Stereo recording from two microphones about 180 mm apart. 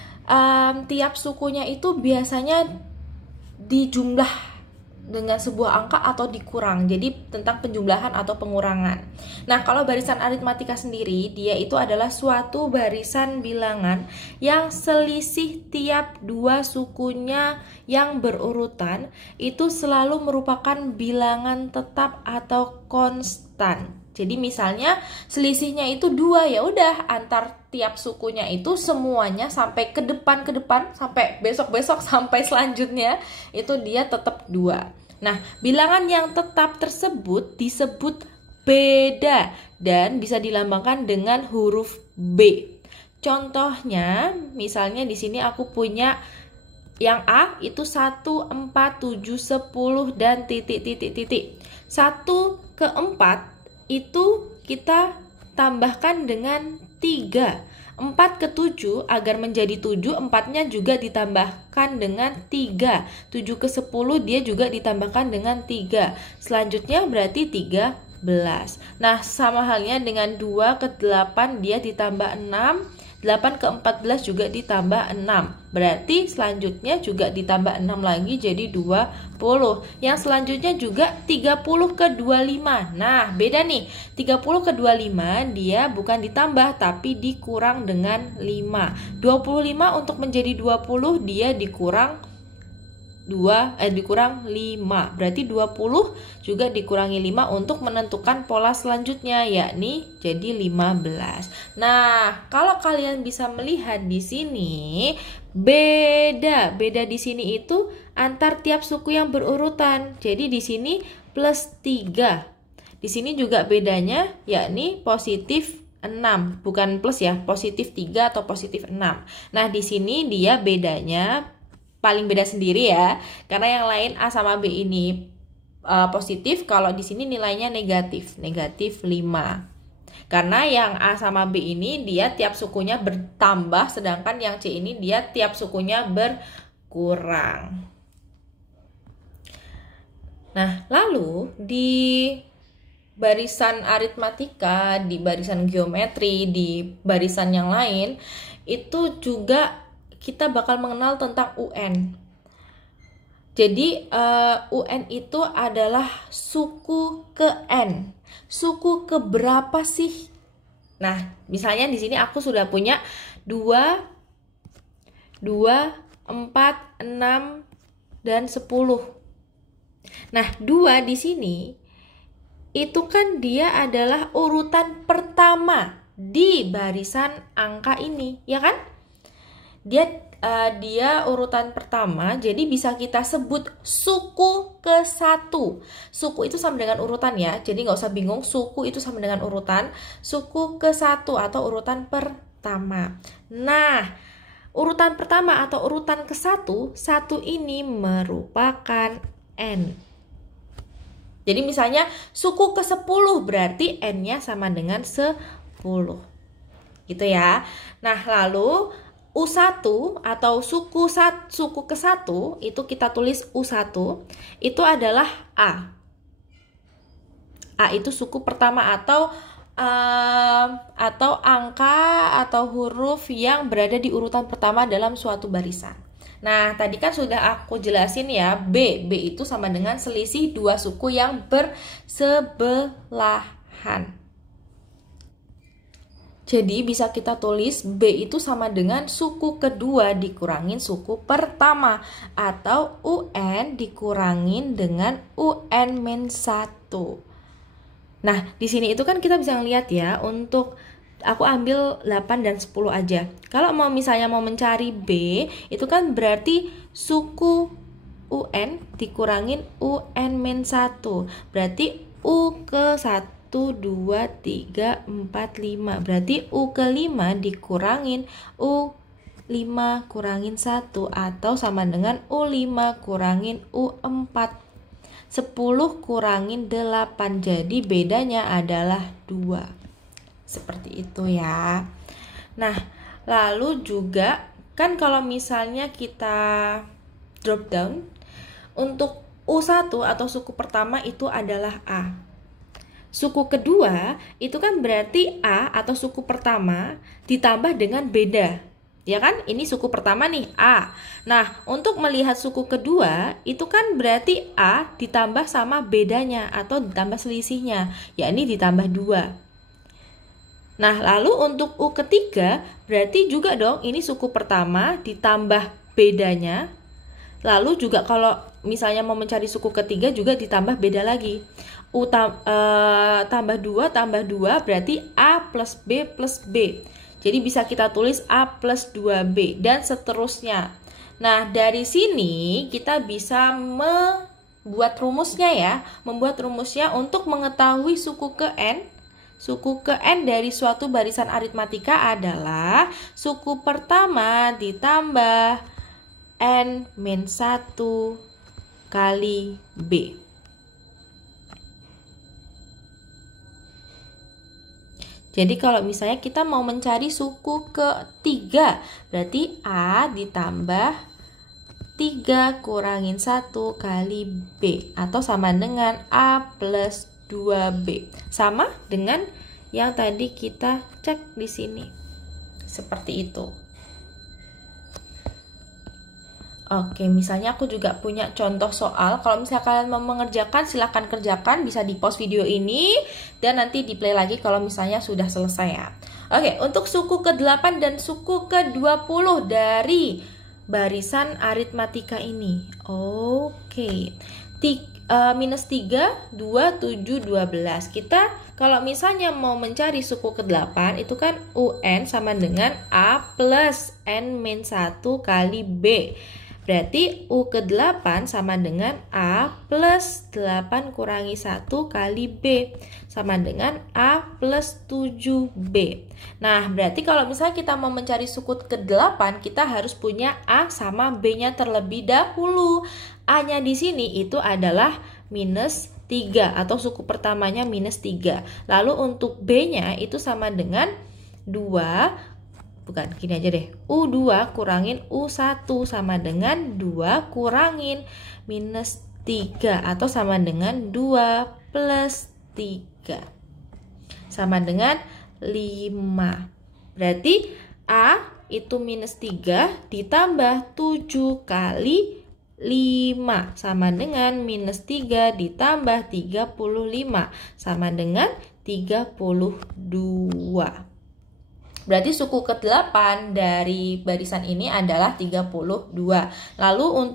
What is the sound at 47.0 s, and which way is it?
A woman's voice, 40° left (ahead or behind).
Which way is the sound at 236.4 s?
30° left (ahead or behind).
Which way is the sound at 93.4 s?
35° left (ahead or behind).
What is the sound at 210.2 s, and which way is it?
Speech, 35° left (ahead or behind).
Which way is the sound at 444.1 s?
35° left (ahead or behind).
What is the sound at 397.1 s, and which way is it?
A woman's voice, 35° left (ahead or behind).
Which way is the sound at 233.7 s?
30° left (ahead or behind).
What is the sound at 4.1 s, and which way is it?
A woman's voice, 25° left (ahead or behind).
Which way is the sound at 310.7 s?
35° left (ahead or behind).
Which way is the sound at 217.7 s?
35° left (ahead or behind).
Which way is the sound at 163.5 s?
35° left (ahead or behind).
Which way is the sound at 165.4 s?
45° left (ahead or behind).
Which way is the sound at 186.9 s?
30° left (ahead or behind).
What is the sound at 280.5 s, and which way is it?
Speech, 30° left (ahead or behind).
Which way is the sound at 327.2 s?
35° left (ahead or behind).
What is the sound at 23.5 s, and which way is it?
A woman's voice, 35° left (ahead or behind).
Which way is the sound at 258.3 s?
35° left (ahead or behind).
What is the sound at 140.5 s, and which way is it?
A woman's voice, 35° left (ahead or behind).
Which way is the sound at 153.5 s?
30° left (ahead or behind).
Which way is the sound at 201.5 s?
30° left (ahead or behind).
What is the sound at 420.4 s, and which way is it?
A woman's voice, 40° left (ahead or behind).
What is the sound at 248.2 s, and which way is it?
A woman's voice, 30° left (ahead or behind).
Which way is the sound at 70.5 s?
30° left (ahead or behind).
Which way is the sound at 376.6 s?
35° left (ahead or behind).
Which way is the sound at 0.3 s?
30° left (ahead or behind).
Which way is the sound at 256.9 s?
35° left (ahead or behind).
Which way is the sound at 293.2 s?
45° left (ahead or behind).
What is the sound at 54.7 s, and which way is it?
A woman's voice, 45° left (ahead or behind).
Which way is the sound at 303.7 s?
40° left (ahead or behind).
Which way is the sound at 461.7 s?
30° left (ahead or behind).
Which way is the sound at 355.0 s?
35° left (ahead or behind).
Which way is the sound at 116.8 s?
35° left (ahead or behind).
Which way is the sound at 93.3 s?
35° left (ahead or behind).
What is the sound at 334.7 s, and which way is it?
A woman's voice, 25° left (ahead or behind).